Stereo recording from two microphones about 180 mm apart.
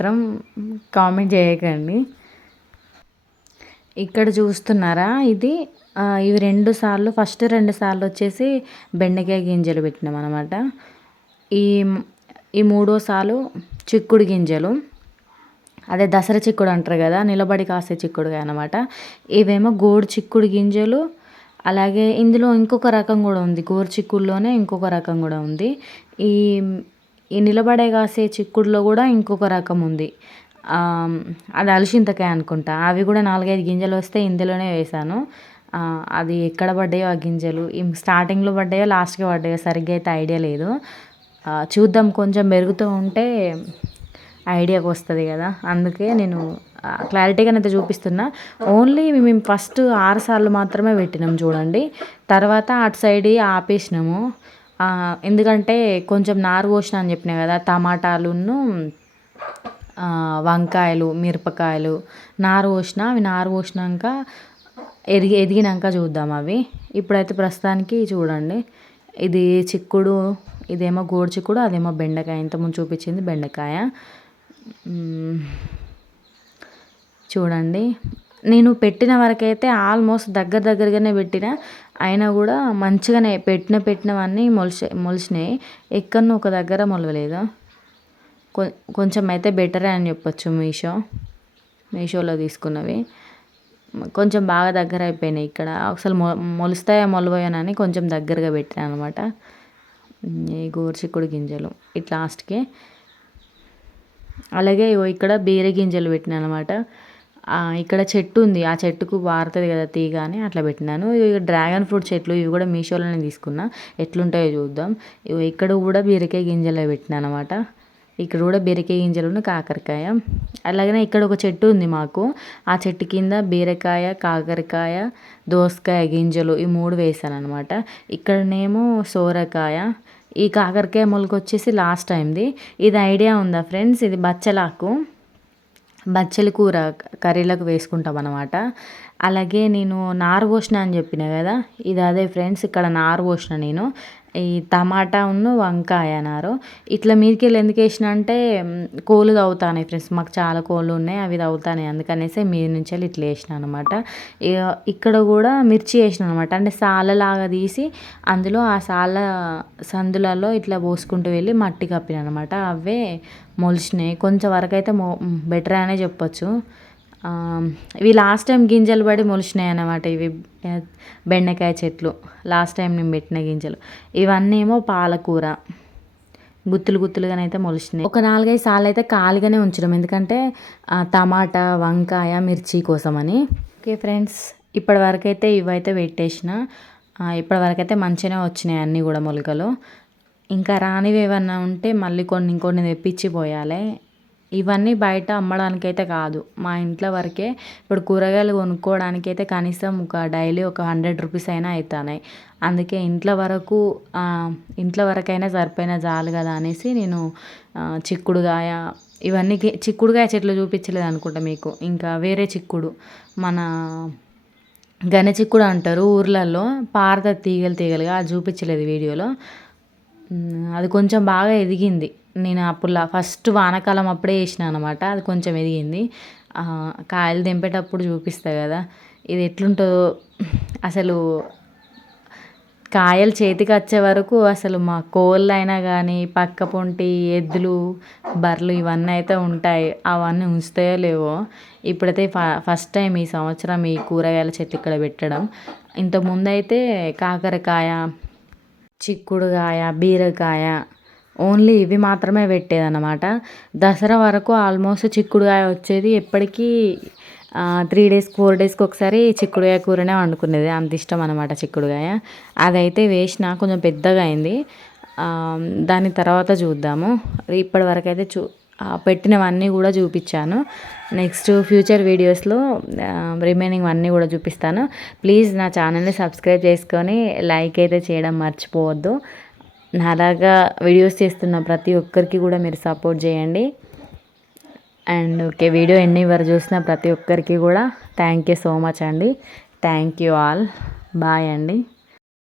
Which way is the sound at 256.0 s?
5° left (ahead or behind).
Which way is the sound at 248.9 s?
15° left (ahead or behind).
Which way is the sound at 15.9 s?
Centre (ahead or behind).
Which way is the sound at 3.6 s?
10° left (ahead or behind).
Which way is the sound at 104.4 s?
10° left (ahead or behind).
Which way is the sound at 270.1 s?
Centre (ahead or behind).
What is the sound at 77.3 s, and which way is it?
Speech, centre (ahead or behind).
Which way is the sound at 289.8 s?
15° left (ahead or behind).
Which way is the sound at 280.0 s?
Centre (ahead or behind).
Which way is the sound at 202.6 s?
5° left (ahead or behind).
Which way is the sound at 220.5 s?
5° left (ahead or behind).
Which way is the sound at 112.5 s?
Centre (ahead or behind).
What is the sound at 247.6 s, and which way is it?
Speech, 5° left (ahead or behind).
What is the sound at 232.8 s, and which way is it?
A woman's voice, 5° left (ahead or behind).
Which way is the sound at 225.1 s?
Centre (ahead or behind).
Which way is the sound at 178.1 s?
20° left (ahead or behind).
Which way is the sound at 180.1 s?
20° left (ahead or behind).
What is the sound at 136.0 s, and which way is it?
A woman's voice, 5° left (ahead or behind).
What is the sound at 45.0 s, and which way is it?
A woman's voice, 5° left (ahead or behind).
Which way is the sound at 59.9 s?
5° left (ahead or behind).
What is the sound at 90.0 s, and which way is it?
Speech, centre (ahead or behind).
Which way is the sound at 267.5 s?
10° left (ahead or behind).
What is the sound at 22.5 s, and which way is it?
A woman's voice, centre (ahead or behind).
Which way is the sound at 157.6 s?
5° left (ahead or behind).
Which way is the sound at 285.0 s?
Centre (ahead or behind).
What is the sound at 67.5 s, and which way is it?
Speech, 5° left (ahead or behind).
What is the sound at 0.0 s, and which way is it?
A woman's voice, 5° left (ahead or behind).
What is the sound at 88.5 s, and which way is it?
Speech, 5° left (ahead or behind).